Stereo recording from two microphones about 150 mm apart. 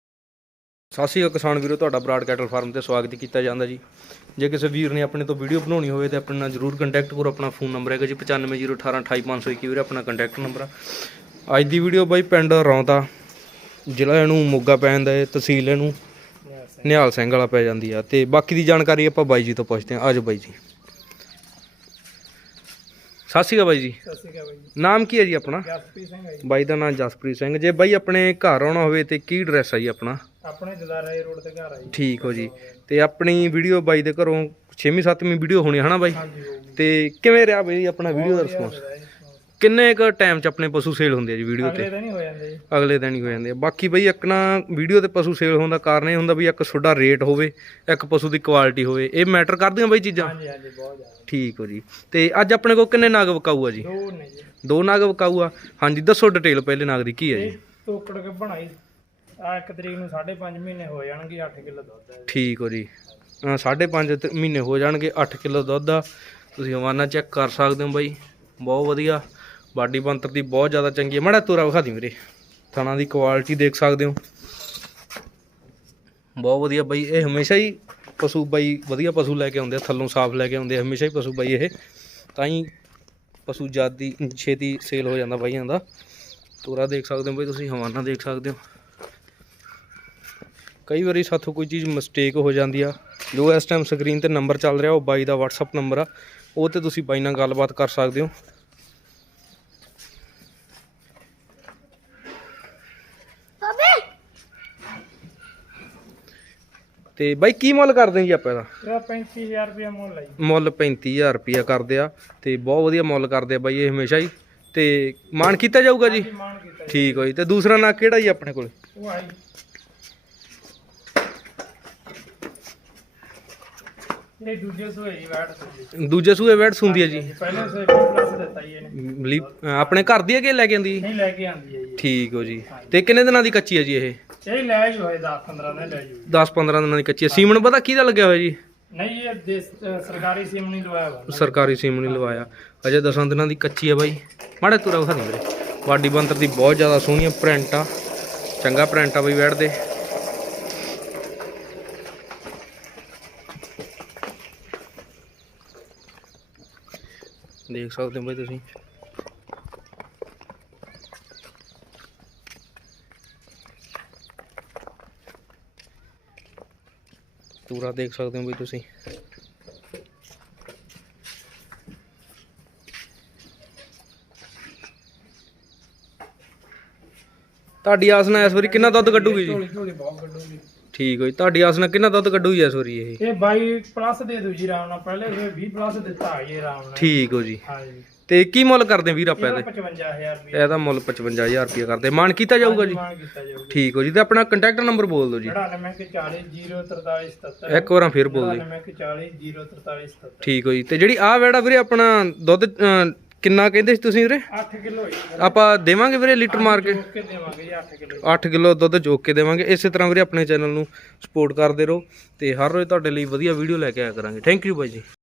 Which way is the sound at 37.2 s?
20° left (ahead or behind).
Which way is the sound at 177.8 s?
15° left (ahead or behind).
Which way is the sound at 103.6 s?
30° right (ahead or behind).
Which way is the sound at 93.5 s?
15° left (ahead or behind).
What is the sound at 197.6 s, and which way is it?
Speech, 5° left (ahead or behind).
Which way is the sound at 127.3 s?
25° left (ahead or behind).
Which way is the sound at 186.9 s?
20° left (ahead or behind).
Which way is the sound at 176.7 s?
45° right (ahead or behind).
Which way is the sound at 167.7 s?
5° left (ahead or behind).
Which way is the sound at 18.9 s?
15° left (ahead or behind).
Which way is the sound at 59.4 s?
15° left (ahead or behind).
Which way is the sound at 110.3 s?
10° left (ahead or behind).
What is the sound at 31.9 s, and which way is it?
A man's voice, 10° left (ahead or behind).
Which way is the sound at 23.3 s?
10° left (ahead or behind).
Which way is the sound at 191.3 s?
10° left (ahead or behind).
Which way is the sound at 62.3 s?
10° left (ahead or behind).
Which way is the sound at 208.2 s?
5° left (ahead or behind).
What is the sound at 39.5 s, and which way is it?
A man's voice, 5° left (ahead or behind).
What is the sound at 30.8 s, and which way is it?
Speech, 30° left (ahead or behind).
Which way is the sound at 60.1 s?
30° left (ahead or behind).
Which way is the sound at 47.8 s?
10° left (ahead or behind).